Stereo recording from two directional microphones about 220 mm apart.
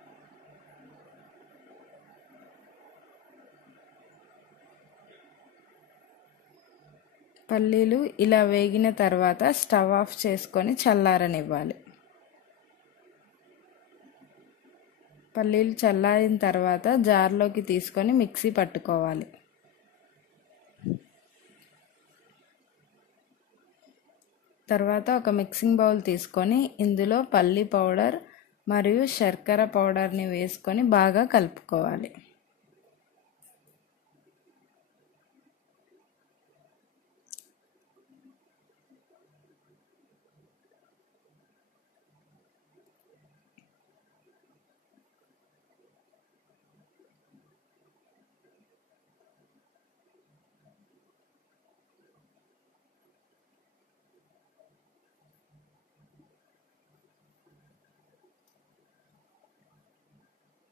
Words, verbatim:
పల్లీలు ఇలా వేగిన తర్వాత స్టవ్ ఆఫ్ చేసుకొని చల్లారనివ్వాలి. పల్లీలు చల్లారిన తర్వాత జార్లోకి తీసుకొని మిక్సీ పట్టుకోవాలి. తర్వాత ఒక మిక్సింగ్ బౌల్ తీసుకొని ఇందులో పల్లీ పౌడర్ మరియు శర్కర పౌడర్ని వేసుకొని బాగా కలుపుకోవాలి.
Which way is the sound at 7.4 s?
45° left (ahead or behind).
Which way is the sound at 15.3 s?
45° left (ahead or behind).